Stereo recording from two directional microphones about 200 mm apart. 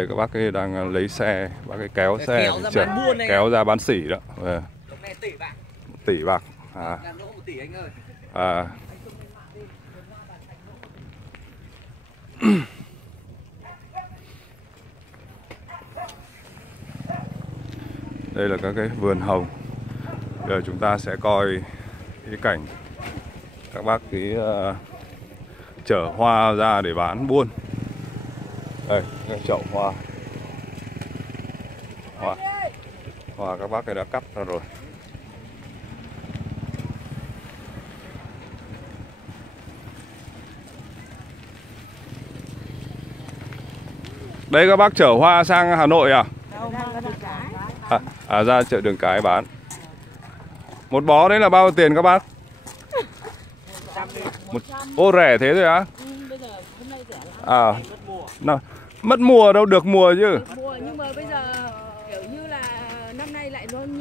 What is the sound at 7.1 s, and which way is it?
Speech, 50° left (ahead or behind).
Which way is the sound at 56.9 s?
25° left (ahead or behind).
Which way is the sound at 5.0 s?
55° left (ahead or behind).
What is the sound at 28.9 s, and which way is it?
Speech, 25° left (ahead or behind).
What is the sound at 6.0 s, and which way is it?
Speech, 15° left (ahead or behind).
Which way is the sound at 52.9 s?
15° left (ahead or behind).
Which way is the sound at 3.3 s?
5° right (ahead or behind).